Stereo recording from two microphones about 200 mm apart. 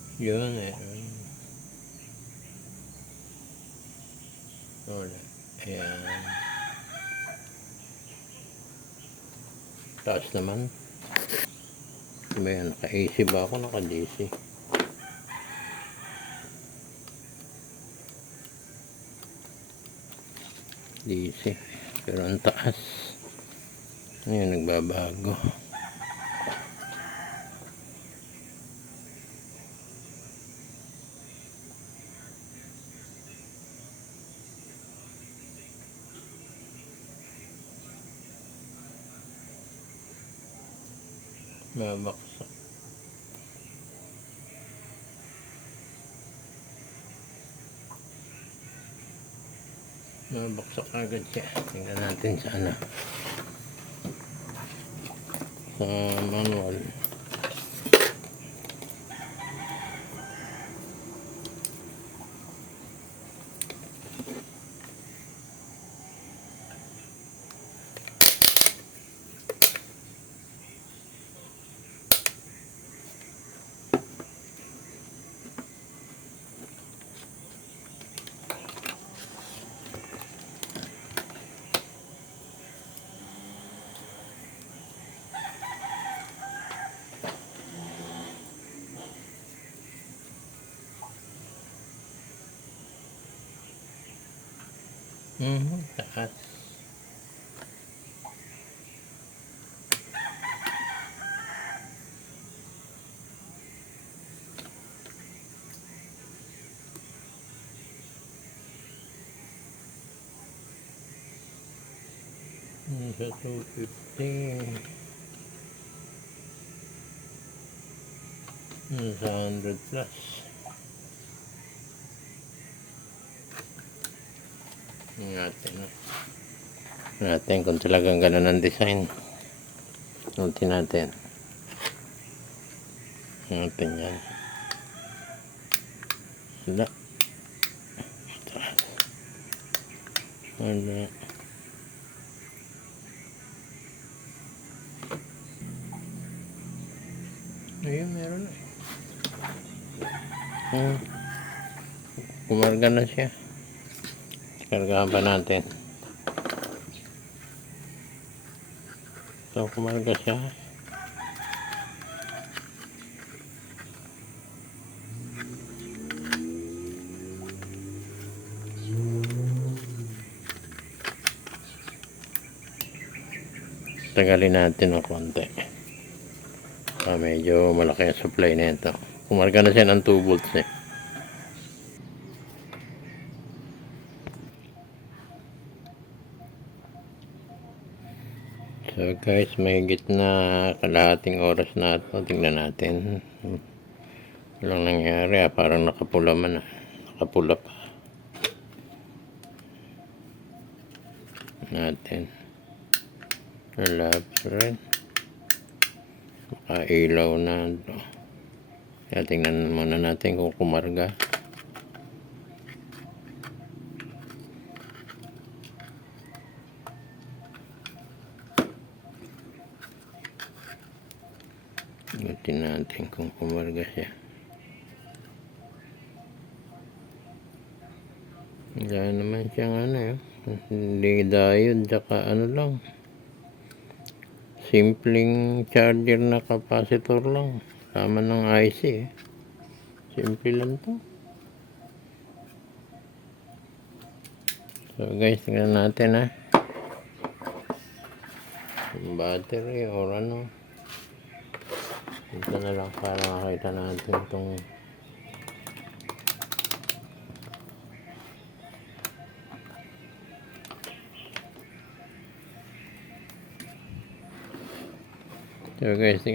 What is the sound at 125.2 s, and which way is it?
Mechanisms, 50° left (ahead or behind).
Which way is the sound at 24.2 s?
45° left (ahead or behind).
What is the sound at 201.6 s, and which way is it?
Speech, 45° left (ahead or behind).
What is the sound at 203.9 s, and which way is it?
Speech, 45° left (ahead or behind).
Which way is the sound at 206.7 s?
50° left (ahead or behind).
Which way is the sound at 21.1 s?
55° left (ahead or behind).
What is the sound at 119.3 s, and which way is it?
Speech, 40° left (ahead or behind).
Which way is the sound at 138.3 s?
40° left (ahead or behind).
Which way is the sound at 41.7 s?
40° left (ahead or behind).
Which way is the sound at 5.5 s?
40° left (ahead or behind).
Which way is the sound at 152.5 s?
50° left (ahead or behind).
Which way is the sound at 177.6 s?
50° left (ahead or behind).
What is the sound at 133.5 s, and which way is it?
Speech, 40° left (ahead or behind).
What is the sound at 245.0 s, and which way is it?
Speech, 35° left (ahead or behind).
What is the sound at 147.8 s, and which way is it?
Speech, 45° left (ahead or behind).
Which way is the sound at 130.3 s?
20° left (ahead or behind).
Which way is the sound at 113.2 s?
40° left (ahead or behind).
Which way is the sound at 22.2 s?
55° left (ahead or behind).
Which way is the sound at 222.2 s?
55° left (ahead or behind).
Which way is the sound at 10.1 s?
45° left (ahead or behind).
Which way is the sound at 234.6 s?
55° left (ahead or behind).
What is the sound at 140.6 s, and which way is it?
Speech, 40° left (ahead or behind).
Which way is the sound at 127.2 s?
40° left (ahead or behind).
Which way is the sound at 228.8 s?
55° left (ahead or behind).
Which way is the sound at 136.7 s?
30° left (ahead or behind).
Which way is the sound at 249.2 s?
45° left (ahead or behind).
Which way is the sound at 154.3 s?
35° left (ahead or behind).